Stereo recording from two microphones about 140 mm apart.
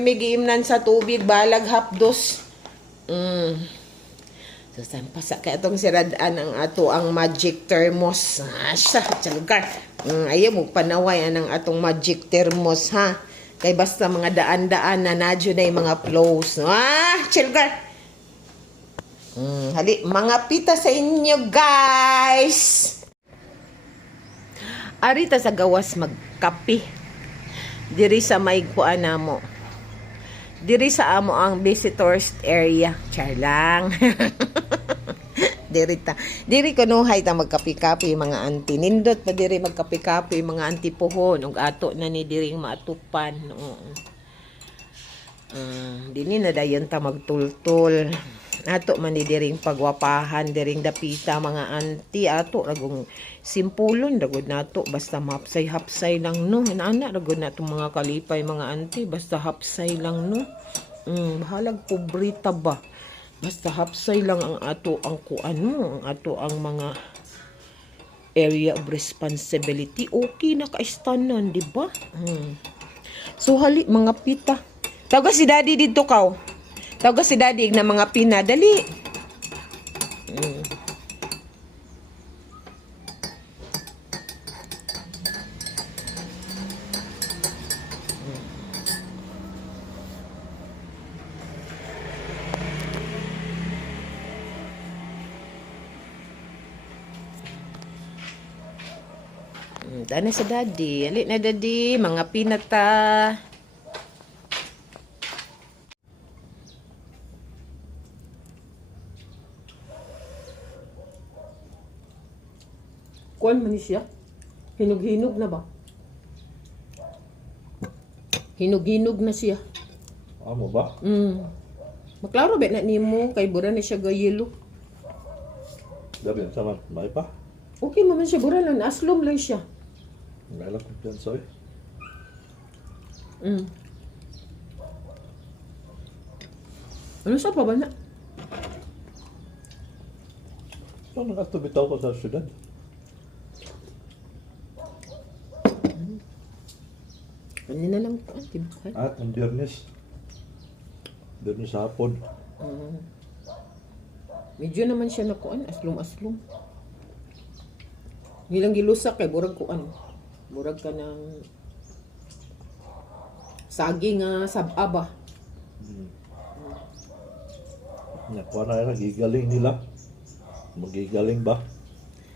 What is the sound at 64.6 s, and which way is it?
Speech, 10° left (ahead or behind).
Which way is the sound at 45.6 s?
10° left (ahead or behind).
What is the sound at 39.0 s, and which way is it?
Speech, 15° right (ahead or behind).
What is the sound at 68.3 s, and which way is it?
Cutlery, centre (ahead or behind).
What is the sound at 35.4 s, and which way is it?
A woman's voice, 25° left (ahead or behind).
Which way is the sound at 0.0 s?
5° left (ahead or behind).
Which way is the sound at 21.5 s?
5° left (ahead or behind).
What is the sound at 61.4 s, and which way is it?
Speech, 25° left (ahead or behind).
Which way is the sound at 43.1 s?
5° left (ahead or behind).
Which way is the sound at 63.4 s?
40° left (ahead or behind).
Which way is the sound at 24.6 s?
10° left (ahead or behind).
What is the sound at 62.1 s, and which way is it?
Cutlery, 15° left (ahead or behind).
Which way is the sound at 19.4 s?
Centre (ahead or behind).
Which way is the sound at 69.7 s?
5° left (ahead or behind).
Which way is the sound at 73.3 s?
35° left (ahead or behind).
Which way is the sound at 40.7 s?
10° left (ahead or behind).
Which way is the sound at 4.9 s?
10° left (ahead or behind).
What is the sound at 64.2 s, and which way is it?
Cutlery, 15° left (ahead or behind).